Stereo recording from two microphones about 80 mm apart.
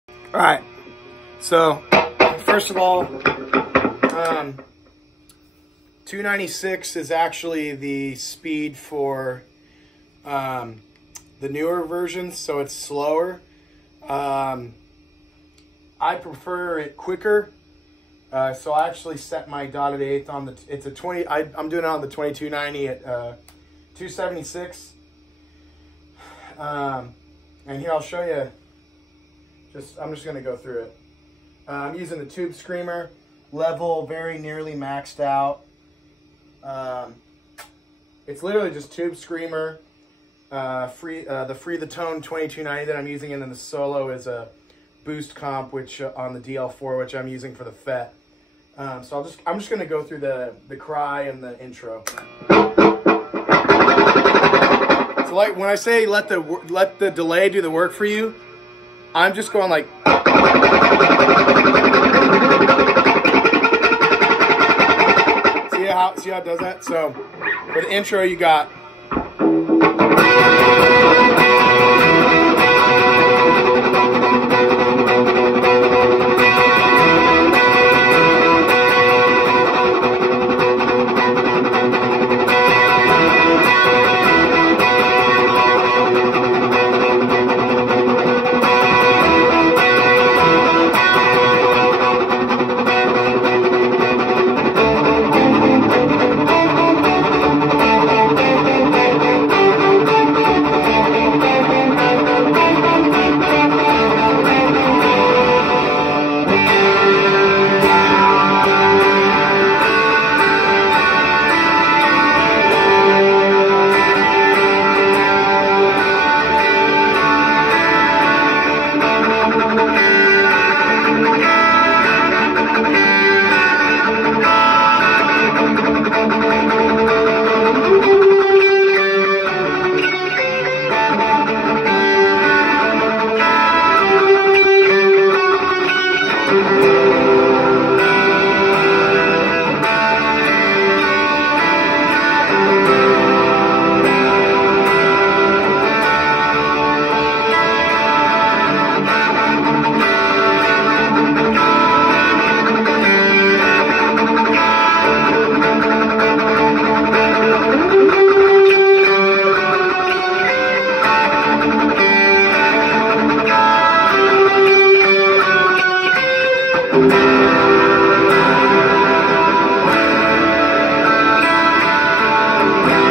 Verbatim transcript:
All right, so first of all, um, two ninety-six is actually the speed for um, the newer versions, so it's slower. Um, I prefer it quicker, uh, so I actually set my dotted eighth on the, it's a twenty, I, I'm doing it on the twenty-two ninety at uh, two seventy-six. Um, and here I'll show you. Just, I'm just going to go through it. Uh, I'm using the Tube Screamer, level very nearly maxed out. Um, it's literally just Tube Screamer. Uh, free, uh, the Free the Tone twenty-two ninety that I'm using, and then the Solo is a boost comp, which uh, on the D L four, which I'm using for the F E T. Um, so I'll just, I'm just going to go through the the cry and the intro. So like when I say let the let the delay do the work for you, I'm just going like. See how see how it does that? So for the intro, you got.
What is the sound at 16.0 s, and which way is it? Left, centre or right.
Speech, centre.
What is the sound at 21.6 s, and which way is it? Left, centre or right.
Speech, centre.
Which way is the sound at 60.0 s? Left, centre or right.
Right.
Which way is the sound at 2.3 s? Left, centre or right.
Right.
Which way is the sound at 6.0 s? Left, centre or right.
Centre.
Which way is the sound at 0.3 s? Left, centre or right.
Right.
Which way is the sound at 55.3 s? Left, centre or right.
Centre.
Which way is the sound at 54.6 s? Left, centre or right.
Right.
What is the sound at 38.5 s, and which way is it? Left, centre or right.
Speech, centre.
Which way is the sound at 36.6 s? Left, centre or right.
Centre.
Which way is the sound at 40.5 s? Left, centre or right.
Centre.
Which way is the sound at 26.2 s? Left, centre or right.
Centre.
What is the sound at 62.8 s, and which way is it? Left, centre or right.
Scratch, right.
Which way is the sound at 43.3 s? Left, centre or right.
Centre.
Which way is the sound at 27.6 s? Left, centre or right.
Centre.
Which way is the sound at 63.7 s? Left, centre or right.
Right.